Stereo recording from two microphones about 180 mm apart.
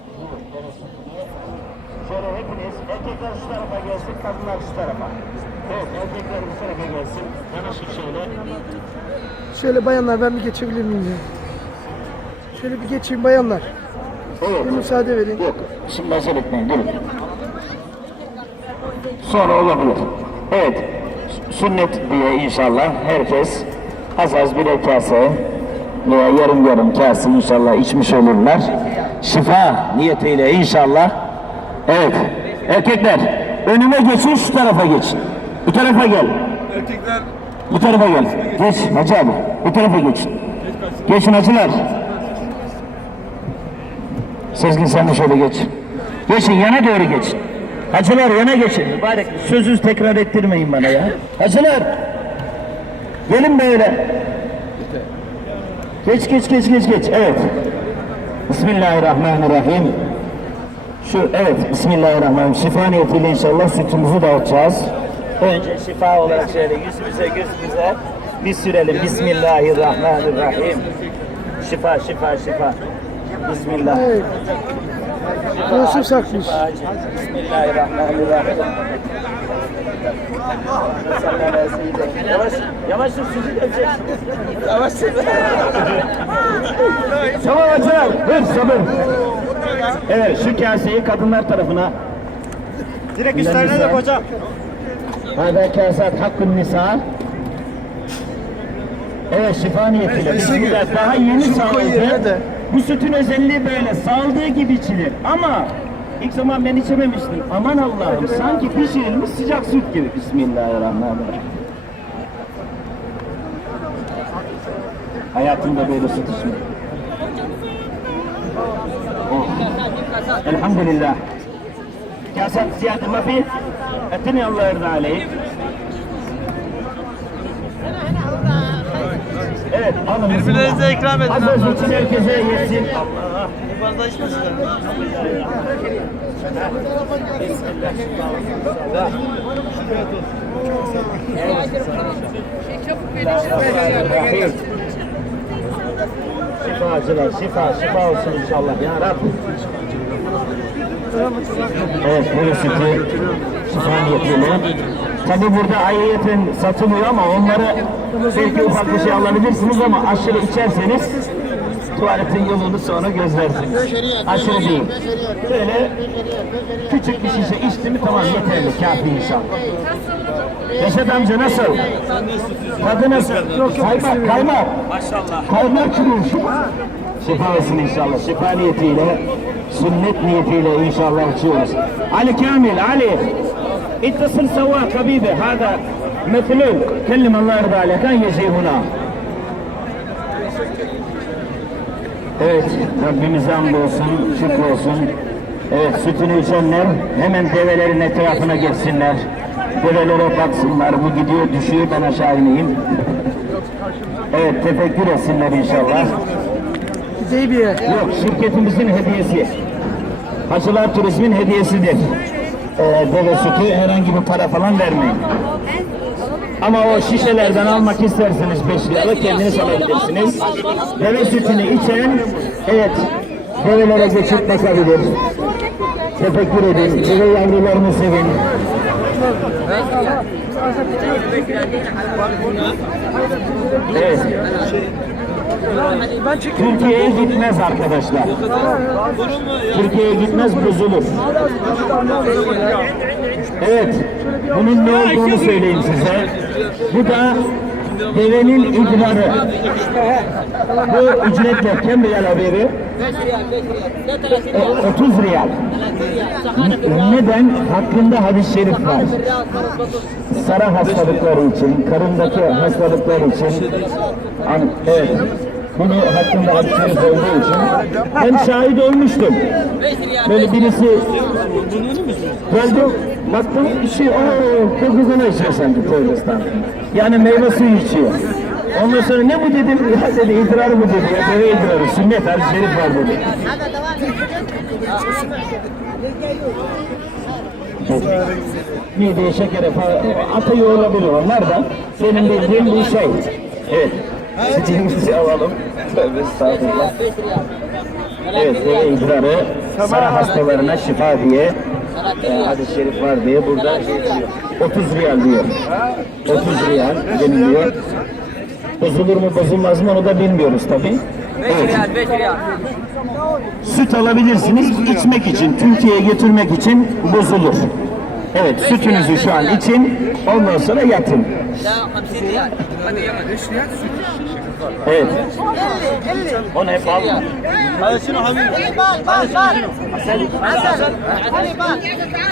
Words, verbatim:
Şöyle hepiniz erkekler şu tarafa gelsin, kadınlar şu tarafa. Evet, erkekler bu tarafa gelsin. Yanaşın şöyle. Şöyle bayanlar, ben bir geçebilir miyim ya? Şöyle bir geçeyim bayanlar. Evet. Bir müsaade verin. Yok, şimdi acele etmeyin, durun. Sonra olabilir. Evet, sünnet diye inşallah herkes az az birer kase veya yarım yarım kase inşallah içmiş olurlar. Şifa niyetiyle inşallah. Evet, erkekler önüme geçin, şu tarafa geçin. Bu tarafa gel. Erkekler bu tarafa gel. Geç Hacı abi, bu tarafa geçin. Geçin hacılar. Sezgin sen de şöyle geç. Geçin, yana doğru geçin. Hacılar yana geçin. Mübarek, sözünüzü tekrar ettirmeyin bana ya. Hacılar gelin böyle. Geç geç geç geç geç. Evet. Bismillahirrahmanirrahim. Şu evet, Bismillahirrahmanirrahim. Şifa niyetiyle inşallah sütümüzü dağıtacağız. Önce şifa olarak şöyle yüzümüze gözümüze bir sürelim. Bismillahirrahmanirrahim. Şifa şifa şifa. Bismillah. Nasıl sakmış? Bismillahirrahmanirrahim. Yavaş, yavaş sizi döneceksiniz. Yavaş sizi. Tamam hocam, dur sabır. Evet, şu kaseyi kadınlar tarafına. Direkt üstlerine de hocam. Hâdâ kâsât hakkın nisa. Evet, şifa niyetiyle. Bismillah, daha yeni sağladı. Bu sütün özelliği böyle, saldığı gibi içilir. Ama ilk zaman ben içememiştim. Aman Allah'ım, sanki pişirilmiş sıcak süt gibi. Bismillahirrahmanirrahim. Hayatımda böyle süt içmedim. Oh. Elhamdülillah. Kâsat ziyade mafi, etini Allah erdi aleyh. Evet, alın. Birbirinize ikram edin. Az önce için herkese yesin. Allah. Fazla içmesinler. Bismillah. Bismillahirrahmanirrahim. Şifacılar, şifa, şifa olsun inşallah ya Rabbim. Evet, böyle sütü şifa niyetiyle. Tabi burada ayrıyeten satılıyor ama onları belki ufak bir şey alabilirsiniz ama aşırı içerseniz tuvaletin yolunu sonra gözlersiniz. Aşırı değil. Böyle küçük bir şişe içti mi tamam, yeterli, kafi inşallah. Reşat amca nasıl? Tadı nasıl? Kaymak, kaymak. Maşallah. Kaymak çürüyor. Şifa olsun inşallah. Şifa niyetiyle, sünnet niyetiyle inşallah açıyoruz. Ali Kamil, Ali. اتصل سواق حبيبي هذا مثلوك كلم الله يرضى عليه كان يجي هنا. Evet, Rabbimize hamdolsun, şükür olsun. Evet, sütünü içenler hemen develerin etrafına geçsinler. Develere baksınlar, bu gidiyor, düşüyor, ben aşağı ineyim. Evet, tefekkür etsinler inşallah. Yok, şirketimizin hediyesi. Hacılar Turizm'in hediyesidir. Ee, deve sütü, herhangi bir para falan vermeyin. Ama o şişelerden almak isterseniz beş liralık kendiniz alabilirsiniz. Deve sütünü içen, evet, develere geçip bakabilir. Tefekkür edin, deve yavrularını sevin. Evet. Türkiye'ye gitmez arkadaşlar. Türkiye'ye gitmez, bozulur. Evet, bunun ne olduğunu söyleyeyim size. Bu da devenin idrarı. Bu ücretle kim riyal haberi? otuz riyal. Neden? Hakkında hadis-i şerif var. Sara hastalıkları için, karındaki hastalıklar için. Evet. Bunu hakkında hadis-i şerif olduğu için ben şahit olmuştum. Böyle birisi geldi, baktım bir şey, ooo çok güzel içiyor sanki Tövbestan. Yani meyve suyu içiyor. Ondan sonra ne bu dedim, ya dedi idrarı bu dedi, ya deve idrarı, sünnet hadis-i şerif var dedi. Mideye, şekere falan, atıyor olabilir onlar da. Senin bildiğin bir şey. Evet. Sütümüzü alalım. Tövbe estağfurullah. Evet, deve idrarı sara hastalarına şifa diye e, hadis-i şerif var diye burada otuz riyal diyor. otuz riyal deniliyor. Bozulur mu bozulmaz mı onu da bilmiyoruz tabii. Evet. Süt alabilirsiniz içmek için, Türkiye'ye götürmek için bozulur. Evet, sütünüzü şu an için, ondan sonra yatın. Evet. O ne bal? Hadi şunu hamil. Bal, bal, bal.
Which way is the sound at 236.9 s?
5° right (ahead or behind).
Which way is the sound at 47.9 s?
15° right (ahead or behind).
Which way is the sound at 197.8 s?
5° right (ahead or behind).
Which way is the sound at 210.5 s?
10° right (ahead or behind).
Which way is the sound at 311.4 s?
10° right (ahead or behind).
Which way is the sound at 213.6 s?
35° left (ahead or behind).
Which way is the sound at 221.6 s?
10° left (ahead or behind).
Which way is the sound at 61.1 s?
10° right (ahead or behind).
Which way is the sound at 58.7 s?
5° right (ahead or behind).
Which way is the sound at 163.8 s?
30° left (ahead or behind).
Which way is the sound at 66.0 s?
10° right (ahead or behind).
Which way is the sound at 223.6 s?
5° left (ahead or behind).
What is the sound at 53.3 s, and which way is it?
A man's voice, 15° right (ahead or behind).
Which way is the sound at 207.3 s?
15° left (ahead or behind).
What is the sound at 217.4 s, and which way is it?
Speech, 25° right (ahead or behind).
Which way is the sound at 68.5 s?
5° right (ahead or behind).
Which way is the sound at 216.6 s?
Centre (ahead or behind).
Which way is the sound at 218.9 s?
25° right (ahead or behind).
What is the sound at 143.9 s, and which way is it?
Speech, 35° left (ahead or behind).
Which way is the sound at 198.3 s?
30° right (ahead or behind).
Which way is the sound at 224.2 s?
15° right (ahead or behind).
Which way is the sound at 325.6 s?
10° left (ahead or behind).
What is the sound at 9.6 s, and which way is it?
A woman's voice, 20° left (ahead or behind).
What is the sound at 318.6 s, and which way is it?
Speech, 30° right (ahead or behind).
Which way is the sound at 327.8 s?
30° left (ahead or behind).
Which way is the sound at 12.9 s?
20° left (ahead or behind).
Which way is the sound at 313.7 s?
20° left (ahead or behind).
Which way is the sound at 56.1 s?
20° right (ahead or behind).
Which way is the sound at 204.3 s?
10° right (ahead or behind).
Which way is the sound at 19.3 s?
Centre (ahead or behind).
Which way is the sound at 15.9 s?
30° left (ahead or behind).